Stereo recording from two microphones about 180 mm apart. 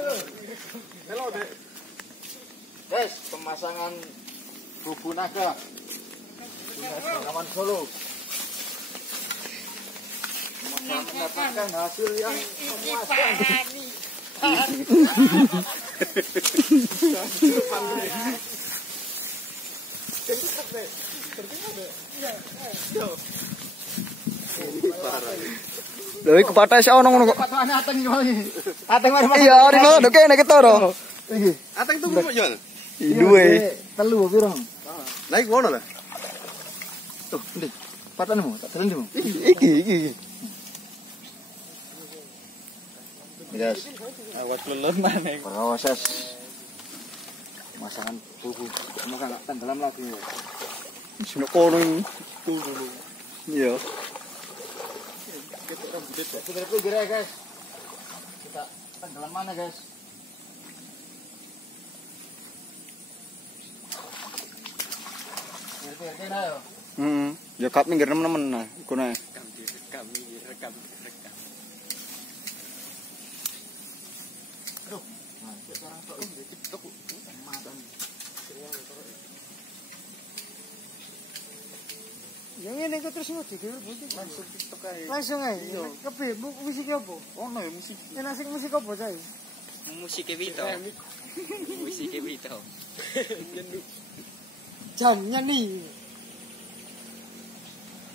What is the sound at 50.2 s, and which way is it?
Rowboat, centre (ahead or behind).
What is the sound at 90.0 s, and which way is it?
Speech, 30° left (ahead or behind).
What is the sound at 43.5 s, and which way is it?
Speech, 5° left (ahead or behind).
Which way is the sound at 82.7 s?
20° left (ahead or behind).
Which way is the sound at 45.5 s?
10° left (ahead or behind).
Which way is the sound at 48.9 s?
35° left (ahead or behind).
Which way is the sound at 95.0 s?
25° right (ahead or behind).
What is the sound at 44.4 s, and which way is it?
Speech, 40° right (ahead or behind).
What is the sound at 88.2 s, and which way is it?
Speech, 15° left (ahead or behind).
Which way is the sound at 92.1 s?
25° left (ahead or behind).